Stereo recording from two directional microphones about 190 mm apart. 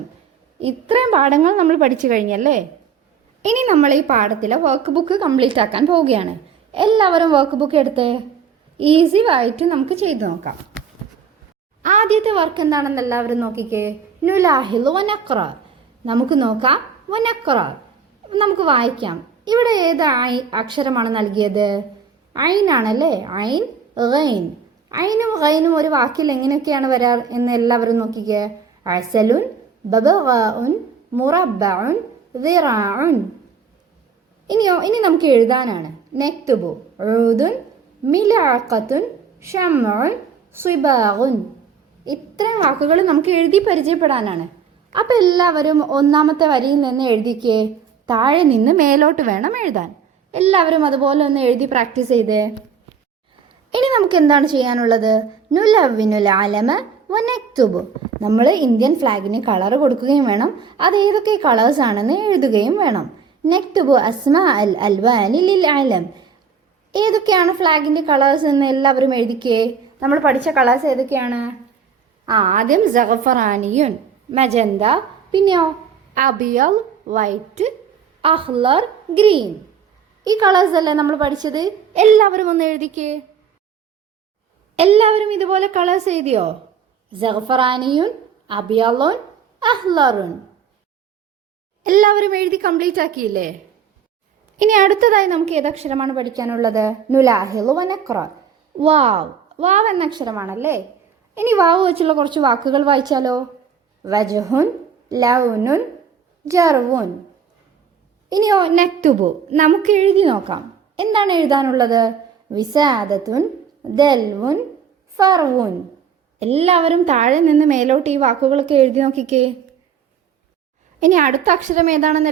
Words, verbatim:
ഇത്രയും പാഠങ്ങൾ നമ്മൾ പഠിച്ചു കഴിഞ്ഞല്ലേ? ഇനി നമ്മൾ ഈ പാഠത്തിലെ വർക്ക് ബുക്ക് കംപ്ലീറ്റ് ആക്കാൻ പോവുകയാണ്. എല്ലാവരും വർക്ക് ബുക്ക് എടുത്തേ. ഈസി ആയിട്ട് നമുക്ക് ചെയ്തു നോക്കാം. ആദ്യത്തെ വർക്ക് എന്താണെന്ന് എല്ലാവരും നോക്കിക്കേ. നുലാഹിലു വനഖ്റ. നമുക്ക് നോക്കാം. വനഖ്റ നമുക്ക് വായിക്കാം. ഇവിടെ ഏത് അക്ഷരമാണ് നൽകിയത്? ഐനാണല്ലേ. ഐൻ, ഗൈൻ. ഐനും ഗൈനും ഒരു വാക്കിൽ എങ്ങനെയൊക്കെയാണ് വരാ എന്ന് എല്ലാവരും നോക്കിക്കേ. അസലുൻ, ബബഗാഉൻ, മുറബ്ബഉൻ, ദിറാഉൻ. ഇനിയോ ഇനി നമുക്ക് എഴുതാനാണ്. നക്തുബു ഉദുൻ, മിലാഖത്തുൻ, ഷംഉൻ, സിബാഗുൻ. ഇത്രയും വാക്കുകൾ നമുക്ക് എഴുതി പരിചയപ്പെടാനാണ്. അപ്പം എല്ലാവരും ഒന്നാമത്തെ വരിയിൽ നിന്ന് എഴുതിക്കേ. താഴെ നിന്ന് മേലോട്ട് വേണം എഴുതാൻ. എല്ലാവരും അതുപോലെ ഒന്ന് എഴുതി പ്രാക്ടീസ് ചെയ്തേ. ഇനി നമുക്ക് എന്താണ് ചെയ്യാനുള്ളത്? നുലവ്വിനുൽ അലമ വനക്തുബു. നമ്മൾ ഇന്ത്യൻ ഫ്ലാഗിന് കളർ കൊടുക്കുകയും വേണം. അത് ഏതൊക്കെ കളേഴ്സ് ആണെന്ന് എഴുതുകയും വേണം. നക്തുബു അസ്മാ അൽ അൽവാനി ലിൽ അലം. ഏതൊക്കെയാണ് ഫ്ലാഗിൻ്റെ കളേഴ്സ് എന്ന് എല്ലാവരും എഴുതിക്കേ. നമ്മൾ പഠിച്ച കളേഴ്സ് ഏതൊക്കെയാണ്? ആദ്യം സഅഫറാനിയുൻ, മജന്ത, പിന്നെയോ അബിയൽ, വൈറ്റ്, അഹ്ലർ, ഗ്രീൻ. ഈ കളേഴ്സ് അല്ലേ നമ്മൾ പഠിച്ചത്? എല്ലാവരും ഒന്ന് എഴുതിക്കേ. എല്ലാവരും ഇതുപോലെ കളേഴ്സ് എഴുതിയോ? സഅഫറാനിയുൻ, അബിയലുൻ, അഹ്ലറുൻ. എല്ലാവരും എഴുതി കംപ്ലീറ്റ് ആക്കിയില്ലേ? ഇനി അടുത്തതായി നമുക്ക് ഏതക്ഷരമാണ് പഠിക്കാനുള്ളത്? നുലാഹിലു വനഖ്റ. വാവ്. വാവ് എന്ന അക്ഷരമാണല്ലേ. ഇനി വാവ് വെച്ചുള്ള കുറച്ച് വാക്കുകൾ വായിച്ചാലോ. വജ്ഹുൻ, ലൗനുൻ, ജർവുൻ. ഇനിയോ നക്തുബു. നമുക്ക് എഴുതി നോക്കാം. എന്താണ് എഴുതാനുള്ളത്? വിസാദത്തുൻ, ദൽവുൻ, ഫർവുൻ. എല്ലാവരും താഴെ നിന്ന് മേലോട്ട് ഈ വാക്കുകളൊക്കെ എഴുതി നോക്കിക്കേ. ഇനി അടുത്ത അക്ഷരം ഏതാണെന്ന്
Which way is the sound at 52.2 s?
20° right (ahead or behind).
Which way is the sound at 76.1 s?
45° right (ahead or behind).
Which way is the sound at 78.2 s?
30° right (ahead or behind).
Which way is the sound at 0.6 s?
30° right (ahead or behind).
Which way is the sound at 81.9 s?
40° right (ahead or behind).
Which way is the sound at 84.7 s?
30° right (ahead or behind).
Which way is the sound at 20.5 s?
25° right (ahead or behind).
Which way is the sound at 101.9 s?
25° right (ahead or behind).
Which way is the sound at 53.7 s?
25° right (ahead or behind).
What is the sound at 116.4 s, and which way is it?
A woman's voice, 30° right (ahead or behind).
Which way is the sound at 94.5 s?
45° right (ahead or behind).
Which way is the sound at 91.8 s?
45° right (ahead or behind).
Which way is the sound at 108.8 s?
35° right (ahead or behind).